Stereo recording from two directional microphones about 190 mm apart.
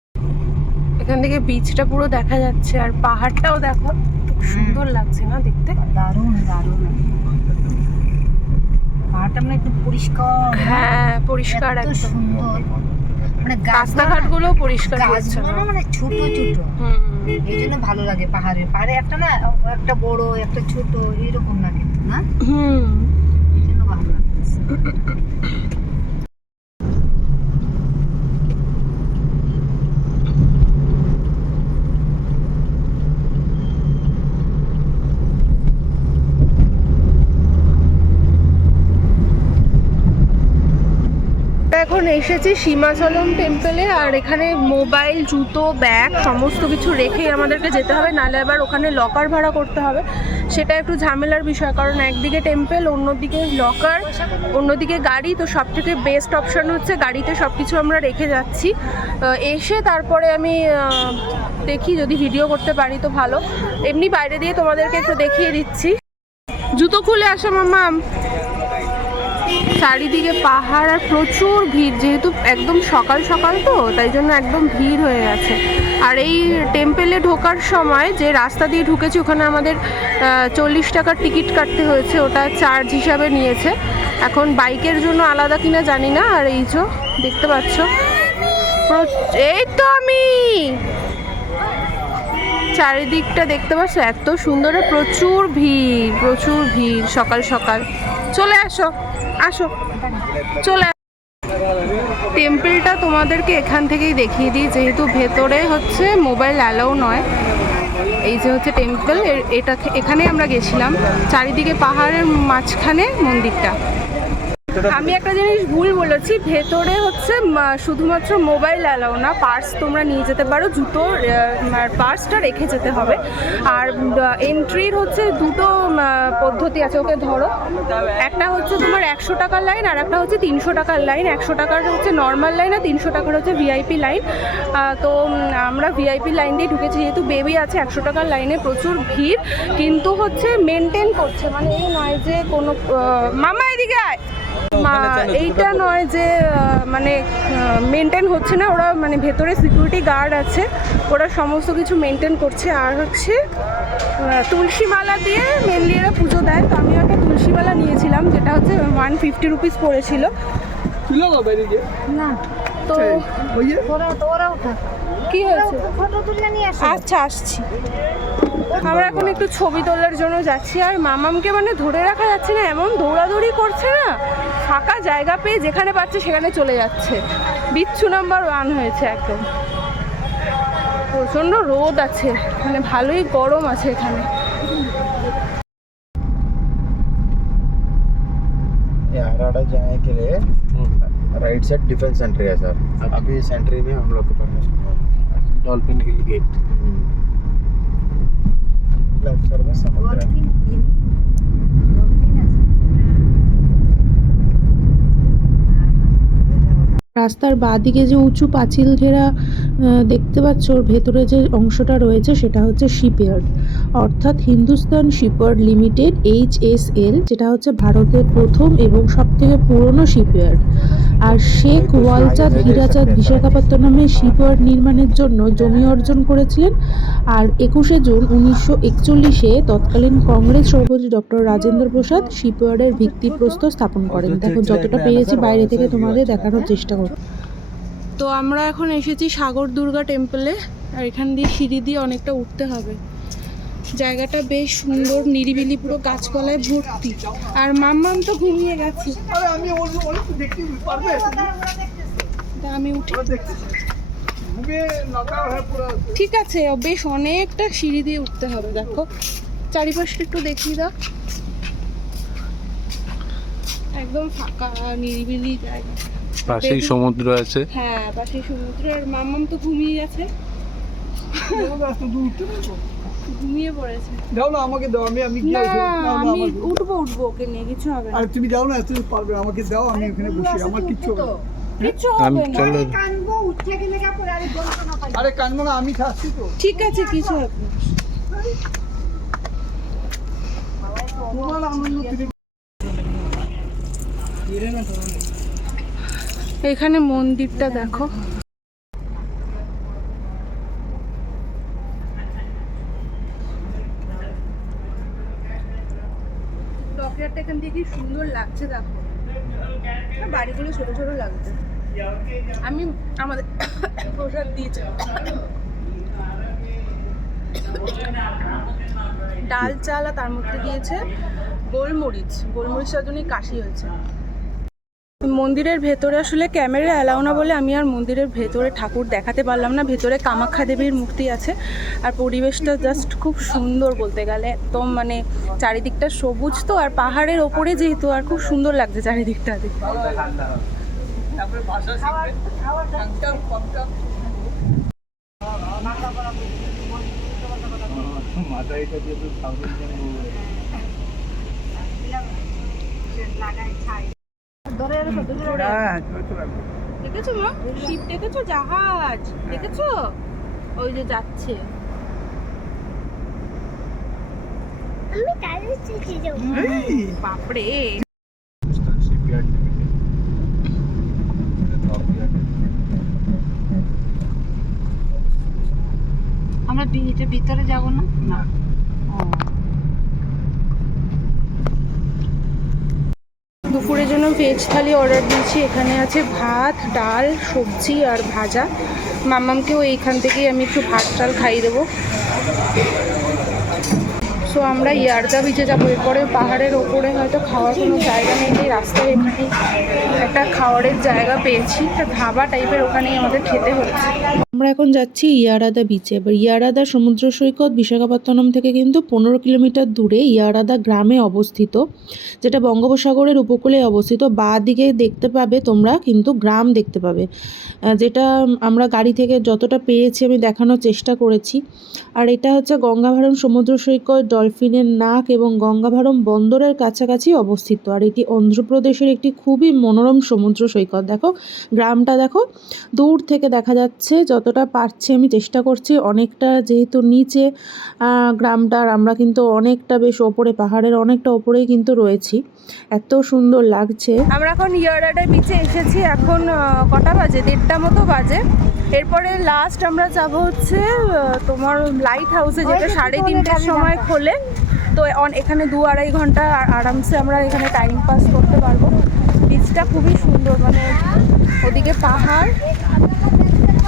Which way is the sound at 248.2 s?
40° right (ahead or behind).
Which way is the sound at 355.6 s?
10° right (ahead or behind).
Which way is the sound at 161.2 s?
65° right (ahead or behind).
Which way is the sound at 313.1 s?
Centre (ahead or behind).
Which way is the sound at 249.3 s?
25° right (ahead or behind).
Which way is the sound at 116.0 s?
5° right (ahead or behind).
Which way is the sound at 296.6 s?
Centre (ahead or behind).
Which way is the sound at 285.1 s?
25° right (ahead or behind).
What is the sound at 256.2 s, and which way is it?
Speech, 55° right (ahead or behind).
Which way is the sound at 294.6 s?
55° right (ahead or behind).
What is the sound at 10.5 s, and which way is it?
Speech, centre (ahead or behind).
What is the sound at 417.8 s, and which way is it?
Speech, 35° right (ahead or behind).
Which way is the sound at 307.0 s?
40° left (ahead or behind).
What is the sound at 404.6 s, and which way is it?
Speech, 40° right (ahead or behind).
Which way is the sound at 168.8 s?
10° right (ahead or behind).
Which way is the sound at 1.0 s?
Centre (ahead or behind).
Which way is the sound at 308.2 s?
60° left (ahead or behind).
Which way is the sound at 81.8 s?
25° left (ahead or behind).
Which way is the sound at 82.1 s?
Centre (ahead or behind).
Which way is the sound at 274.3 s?
30° right (ahead or behind).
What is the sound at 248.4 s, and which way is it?
Speech, 50° right (ahead or behind).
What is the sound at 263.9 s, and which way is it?
Speech, 40° right (ahead or behind).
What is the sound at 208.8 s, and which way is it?
A woman's voice, 20° right (ahead or behind).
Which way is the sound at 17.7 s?
50° right (ahead or behind).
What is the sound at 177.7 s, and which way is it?
Speech, 5° right (ahead or behind).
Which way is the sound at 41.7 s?
Centre (ahead or behind).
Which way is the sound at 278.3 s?
35° right (ahead or behind).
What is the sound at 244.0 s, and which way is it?
Speech, 45° right (ahead or behind).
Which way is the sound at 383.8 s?
5° left (ahead or behind).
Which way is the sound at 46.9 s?
5° right (ahead or behind).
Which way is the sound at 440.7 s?
25° right (ahead or behind).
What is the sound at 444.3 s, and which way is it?
Speech, 10° right (ahead or behind).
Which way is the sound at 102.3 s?
5° left (ahead or behind).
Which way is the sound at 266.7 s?
15° right (ahead or behind).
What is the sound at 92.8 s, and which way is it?
Speech, centre (ahead or behind).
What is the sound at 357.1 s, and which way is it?
Speech, 35° right (ahead or behind).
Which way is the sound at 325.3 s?
Centre (ahead or behind).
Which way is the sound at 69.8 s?
5° left (ahead or behind).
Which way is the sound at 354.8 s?
25° left (ahead or behind).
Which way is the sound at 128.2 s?
10° right (ahead or behind).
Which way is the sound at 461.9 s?
25° right (ahead or behind).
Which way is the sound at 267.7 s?
45° right (ahead or behind).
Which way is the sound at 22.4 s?
15° left (ahead or behind).